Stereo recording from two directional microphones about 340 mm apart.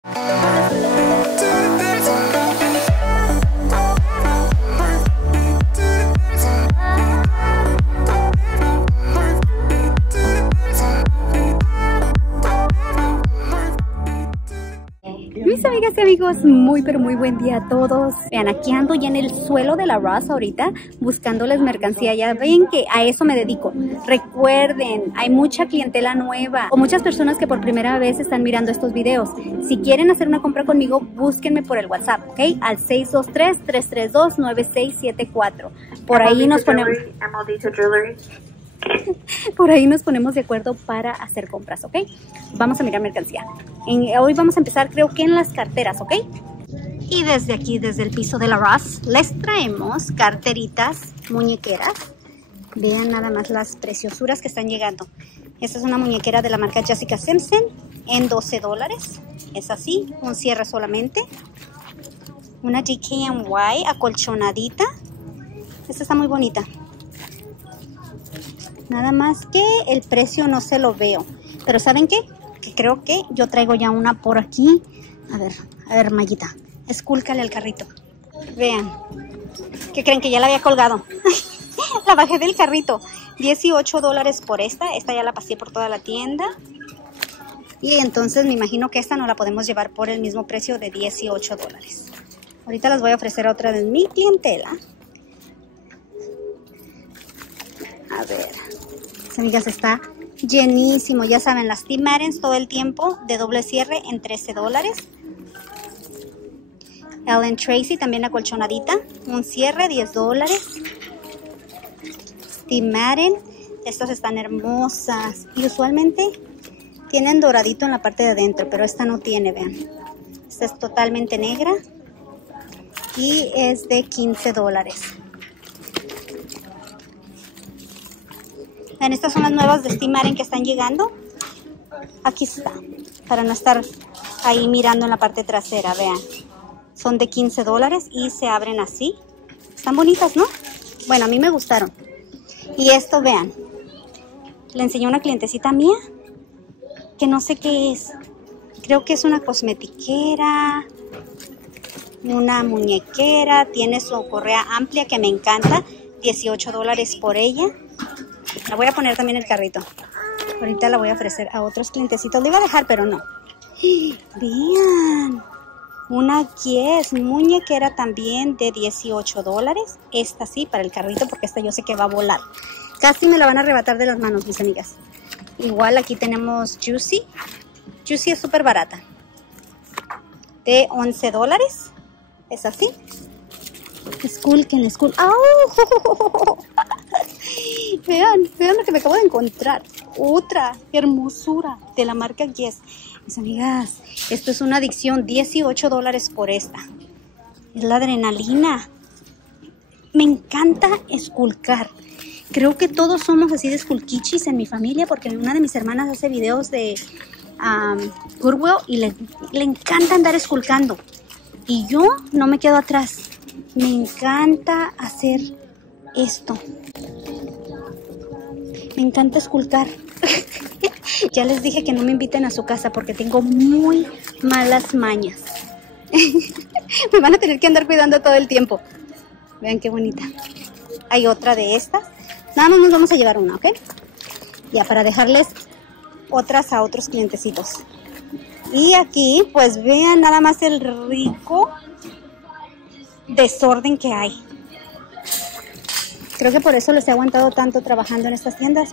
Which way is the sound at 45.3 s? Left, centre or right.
Centre.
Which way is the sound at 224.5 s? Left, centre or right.
Centre.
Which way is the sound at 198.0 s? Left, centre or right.
Centre.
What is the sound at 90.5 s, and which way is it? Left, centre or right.
A woman's voice, centre.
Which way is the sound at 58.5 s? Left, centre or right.
Centre.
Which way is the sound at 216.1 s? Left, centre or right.
Left.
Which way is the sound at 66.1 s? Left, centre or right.
Centre.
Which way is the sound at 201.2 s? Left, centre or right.
Centre.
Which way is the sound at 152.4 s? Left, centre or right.
Centre.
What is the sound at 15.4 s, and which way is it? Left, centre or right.
A woman's voice, centre.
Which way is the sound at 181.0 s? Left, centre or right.
Centre.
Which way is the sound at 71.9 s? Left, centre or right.
Centre.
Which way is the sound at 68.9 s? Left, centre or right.
Centre.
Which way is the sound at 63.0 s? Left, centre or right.
Centre.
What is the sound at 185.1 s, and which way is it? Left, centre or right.
Speech, left.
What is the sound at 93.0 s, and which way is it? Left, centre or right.
A woman's voice, centre.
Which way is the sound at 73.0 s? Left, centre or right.
Left.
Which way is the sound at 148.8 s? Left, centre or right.
Left.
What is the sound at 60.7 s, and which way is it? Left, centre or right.
A woman's voice, centre.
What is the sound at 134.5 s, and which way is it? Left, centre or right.
A woman's voice, centre.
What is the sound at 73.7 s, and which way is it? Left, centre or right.
Speech, centre.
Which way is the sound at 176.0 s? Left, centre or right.
Centre.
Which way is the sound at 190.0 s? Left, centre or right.
Centre.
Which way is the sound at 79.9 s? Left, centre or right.
Centre.